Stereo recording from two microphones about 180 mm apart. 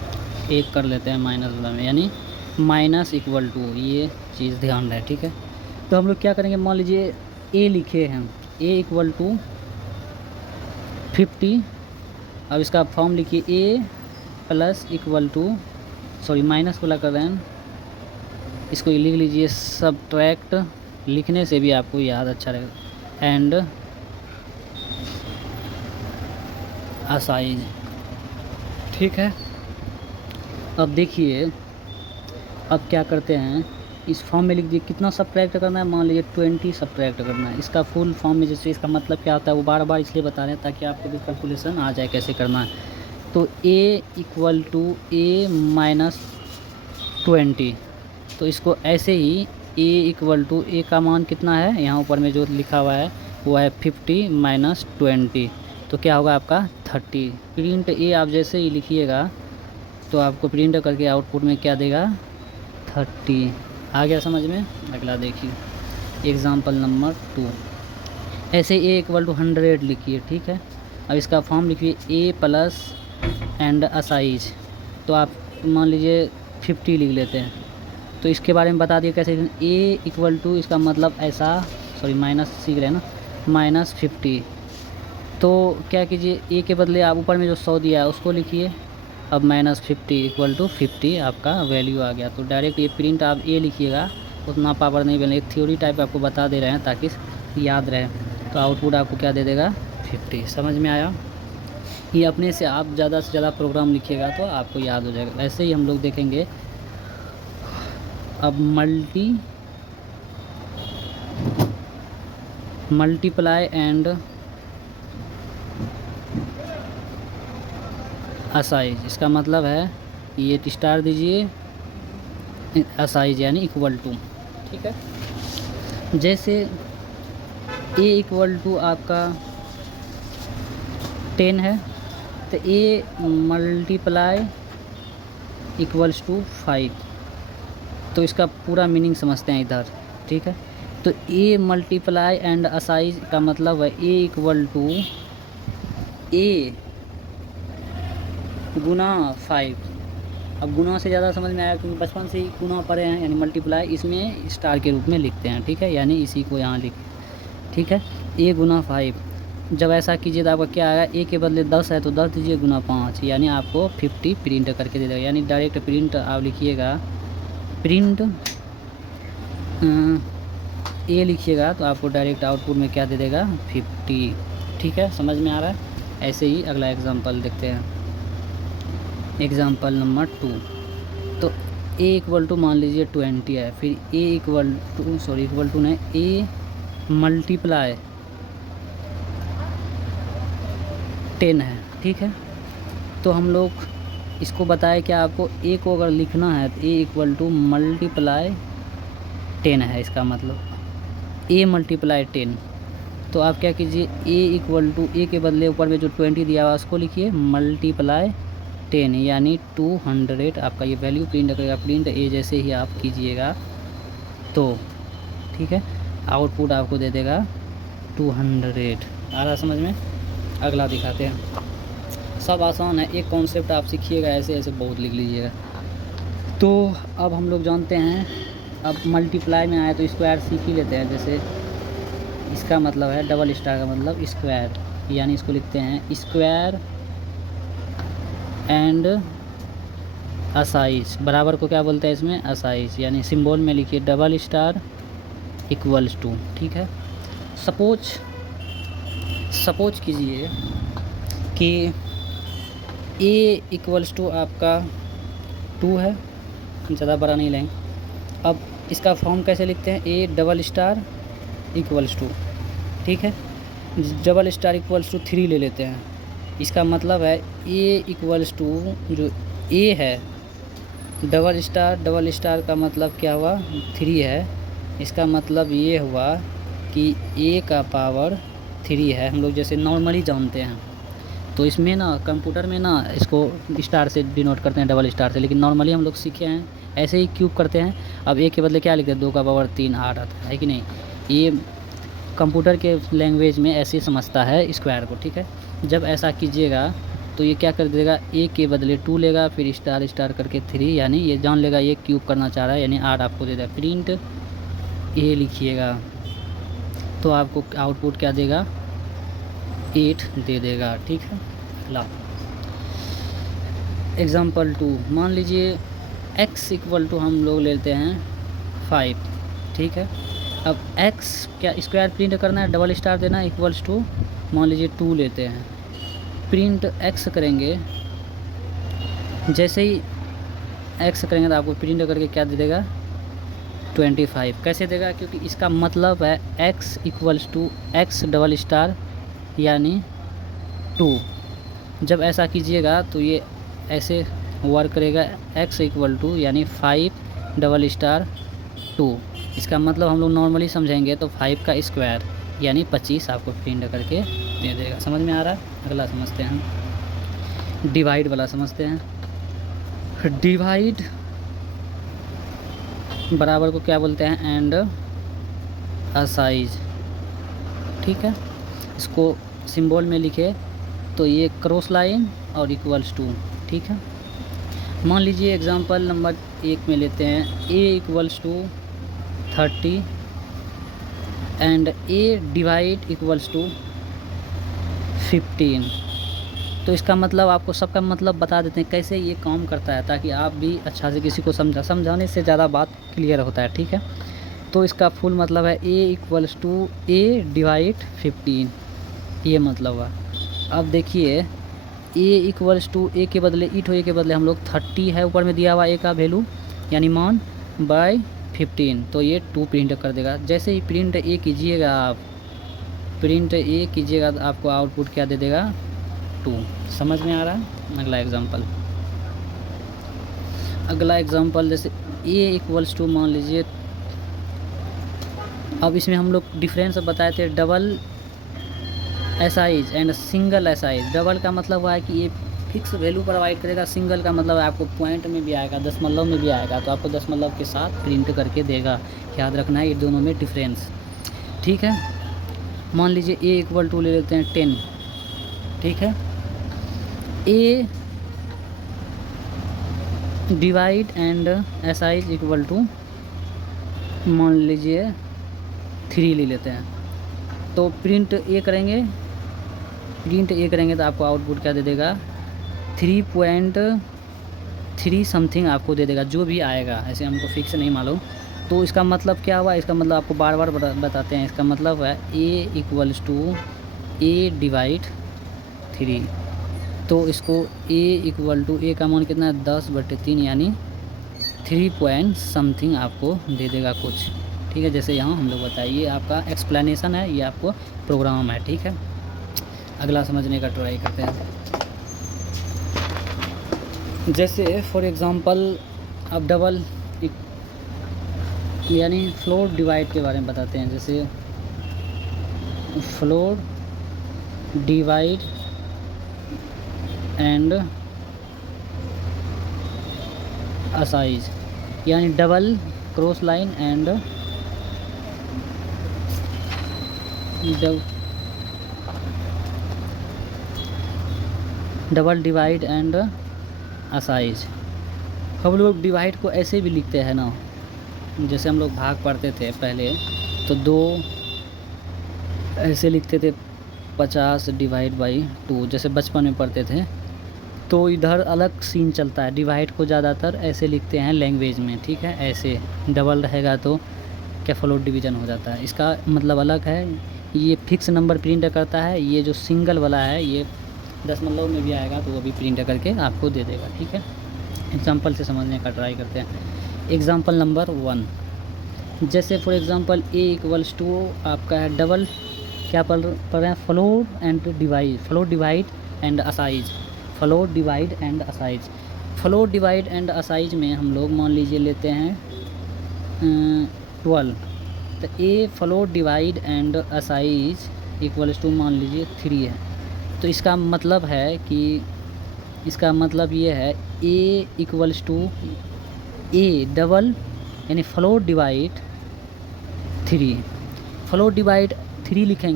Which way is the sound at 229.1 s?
70° right (ahead or behind).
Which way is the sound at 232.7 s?
70° right (ahead or behind).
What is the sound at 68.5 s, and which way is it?
Speech, 70° right (ahead or behind).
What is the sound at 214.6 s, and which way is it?
Speech, 55° right (ahead or behind).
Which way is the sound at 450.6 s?
70° right (ahead or behind).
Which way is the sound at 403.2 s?
70° right (ahead or behind).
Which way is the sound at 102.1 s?
60° right (ahead or behind).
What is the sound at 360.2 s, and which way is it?
Speech, 75° right (ahead or behind).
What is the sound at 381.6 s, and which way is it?
Speech, 75° right (ahead or behind).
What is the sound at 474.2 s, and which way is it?
Speech, 65° right (ahead or behind).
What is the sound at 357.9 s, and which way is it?
Speech, 75° right (ahead or behind).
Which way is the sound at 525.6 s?
75° right (ahead or behind).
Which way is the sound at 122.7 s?
65° right (ahead or behind).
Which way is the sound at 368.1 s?
65° right (ahead or behind).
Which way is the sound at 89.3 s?
65° right (ahead or behind).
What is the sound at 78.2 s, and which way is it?
Speech, 70° right (ahead or behind).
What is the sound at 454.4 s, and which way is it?
Speech, 70° right (ahead or behind).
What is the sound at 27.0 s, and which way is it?
Speech, 55° right (ahead or behind).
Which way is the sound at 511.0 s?
70° right (ahead or behind).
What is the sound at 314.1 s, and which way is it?
Speech, 70° right (ahead or behind).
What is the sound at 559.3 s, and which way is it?
Speech, 70° right (ahead or behind).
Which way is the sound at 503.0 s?
70° right (ahead or behind).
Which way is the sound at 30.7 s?
70° right (ahead or behind).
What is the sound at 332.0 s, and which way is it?
Speech, 75° right (ahead or behind).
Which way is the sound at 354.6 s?
50° right (ahead or behind).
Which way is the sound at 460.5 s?
65° right (ahead or behind).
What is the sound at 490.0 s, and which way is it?
Speech, 55° right (ahead or behind).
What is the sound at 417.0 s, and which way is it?
Speech, 50° right (ahead or behind).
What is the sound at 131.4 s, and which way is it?
Speech, 70° right (ahead or behind).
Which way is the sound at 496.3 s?
60° right (ahead or behind).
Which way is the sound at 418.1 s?
70° right (ahead or behind).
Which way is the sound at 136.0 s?
65° right (ahead or behind).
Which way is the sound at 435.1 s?
45° right (ahead or behind).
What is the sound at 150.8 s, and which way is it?
Speech, 65° right (ahead or behind).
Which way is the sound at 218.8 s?
50° right (ahead or behind).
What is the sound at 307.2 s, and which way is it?
Speech, 70° right (ahead or behind).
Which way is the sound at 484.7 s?
65° right (ahead or behind).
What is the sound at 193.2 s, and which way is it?
Speech, 60° right (ahead or behind).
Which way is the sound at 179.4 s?
65° right (ahead or behind).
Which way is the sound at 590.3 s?
70° right (ahead or behind).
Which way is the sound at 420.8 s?
65° right (ahead or behind).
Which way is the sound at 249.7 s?
50° right (ahead or behind).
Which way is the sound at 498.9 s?
70° right (ahead or behind).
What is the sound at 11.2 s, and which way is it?
Speech, 75° right (ahead or behind).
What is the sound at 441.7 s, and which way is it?
Speech, 65° right (ahead or behind).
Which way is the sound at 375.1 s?
75° right (ahead or behind).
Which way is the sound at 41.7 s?
60° right (ahead or behind).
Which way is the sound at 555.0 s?
75° right (ahead or behind).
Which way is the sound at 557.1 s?
75° right (ahead or behind).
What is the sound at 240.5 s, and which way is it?
Speech, 70° right (ahead or behind).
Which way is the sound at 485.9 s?
55° right (ahead or behind).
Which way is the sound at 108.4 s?
65° right (ahead or behind).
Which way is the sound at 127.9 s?
70° right (ahead or behind).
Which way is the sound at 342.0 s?
70° right (ahead or behind).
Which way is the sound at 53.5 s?
70° right (ahead or behind).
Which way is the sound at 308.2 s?
70° right (ahead or behind).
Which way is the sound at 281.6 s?
70° right (ahead or behind).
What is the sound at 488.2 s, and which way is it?
Speech, 70° right (ahead or behind).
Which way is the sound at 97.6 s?
60° right (ahead or behind).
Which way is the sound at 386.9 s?
70° right (ahead or behind).